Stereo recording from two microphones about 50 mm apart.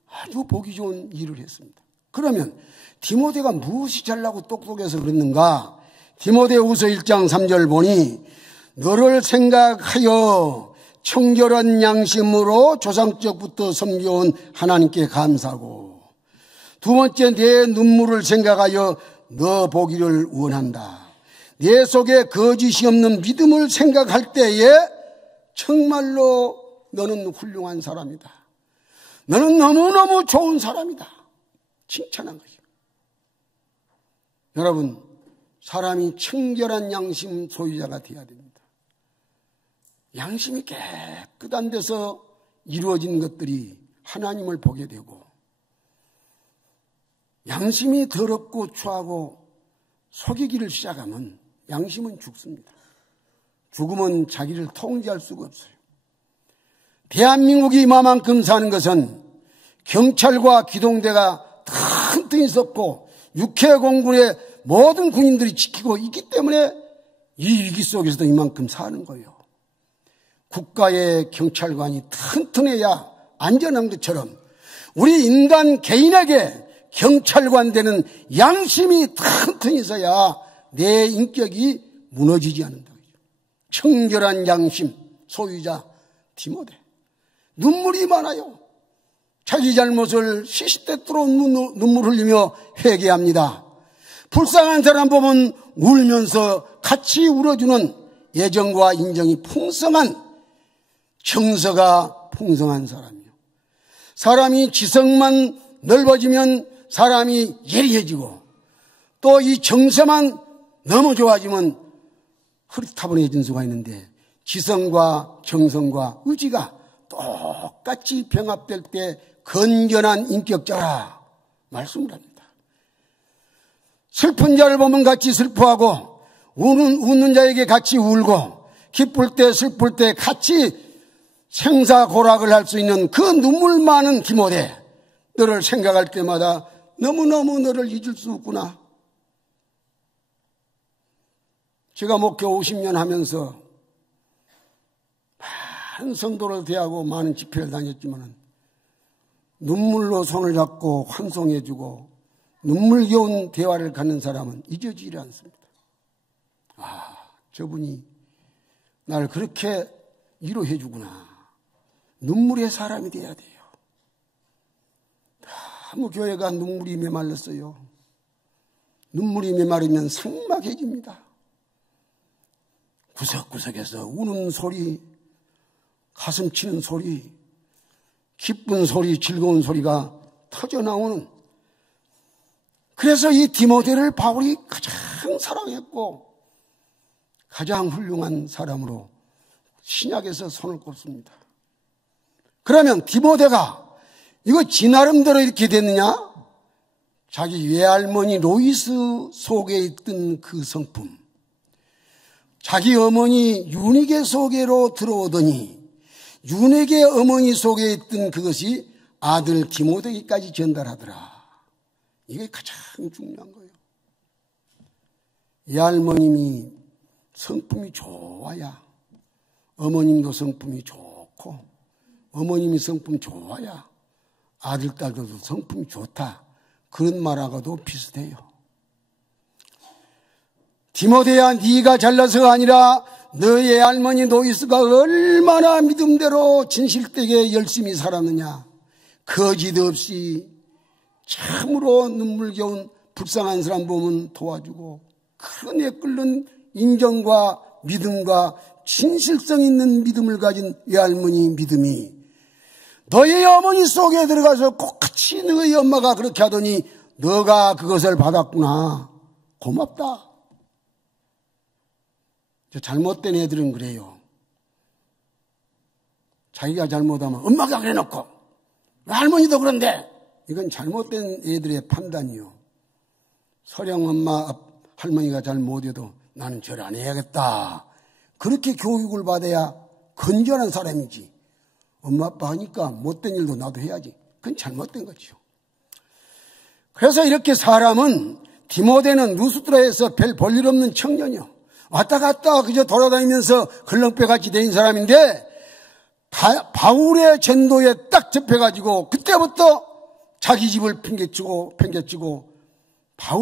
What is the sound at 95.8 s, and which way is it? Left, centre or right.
A man's voice, right.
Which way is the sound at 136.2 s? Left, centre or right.
Right.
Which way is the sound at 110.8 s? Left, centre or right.
Right.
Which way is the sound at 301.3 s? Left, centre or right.
Right.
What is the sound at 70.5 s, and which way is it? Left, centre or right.
Speech, right.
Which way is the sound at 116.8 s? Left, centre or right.
Right.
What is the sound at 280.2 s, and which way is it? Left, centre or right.
A man's voice, right.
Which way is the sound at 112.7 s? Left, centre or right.
Centre.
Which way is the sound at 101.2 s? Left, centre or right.
Centre.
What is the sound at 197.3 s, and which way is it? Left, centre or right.
A man's voice, centre.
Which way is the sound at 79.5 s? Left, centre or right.
Right.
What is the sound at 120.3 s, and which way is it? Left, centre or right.
A man's voice, right.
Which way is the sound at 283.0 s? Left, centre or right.
Right.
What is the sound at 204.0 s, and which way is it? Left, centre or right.
Speech, centre.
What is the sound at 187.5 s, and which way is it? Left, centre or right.
Speech, right.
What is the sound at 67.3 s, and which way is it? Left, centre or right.
A man's voice, right.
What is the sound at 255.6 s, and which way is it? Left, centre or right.
Speech, centre.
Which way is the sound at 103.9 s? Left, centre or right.
Centre.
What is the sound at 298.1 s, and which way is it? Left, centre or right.
A man's voice, right.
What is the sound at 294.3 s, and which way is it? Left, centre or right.
A man's voice, right.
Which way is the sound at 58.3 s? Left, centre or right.
Right.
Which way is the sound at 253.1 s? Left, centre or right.
Right.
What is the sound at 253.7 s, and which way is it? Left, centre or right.
A man's voice, right.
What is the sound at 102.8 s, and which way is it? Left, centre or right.
A man's voice, right.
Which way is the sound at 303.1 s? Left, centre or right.
Right.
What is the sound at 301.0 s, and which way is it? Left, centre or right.
A man's voice, right.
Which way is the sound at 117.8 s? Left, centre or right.
Right.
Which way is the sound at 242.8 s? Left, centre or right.
Centre.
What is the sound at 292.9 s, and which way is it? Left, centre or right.
A man's voice, right.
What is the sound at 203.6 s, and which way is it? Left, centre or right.
Speech, left.